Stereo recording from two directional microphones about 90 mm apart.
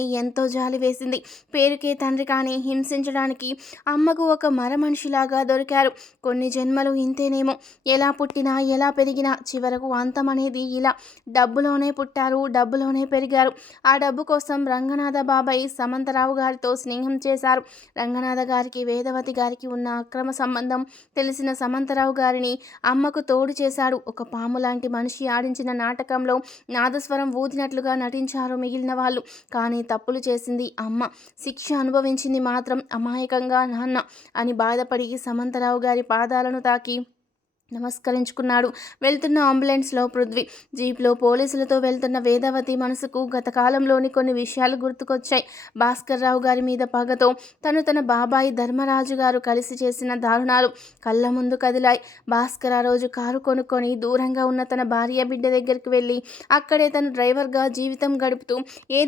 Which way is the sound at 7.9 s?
45° left (ahead or behind).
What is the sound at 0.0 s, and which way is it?
A woman's voice, 30° left (ahead or behind).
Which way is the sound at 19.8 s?
40° left (ahead or behind).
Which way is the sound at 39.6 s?
30° left (ahead or behind).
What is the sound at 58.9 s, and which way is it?
Speech, 30° left (ahead or behind).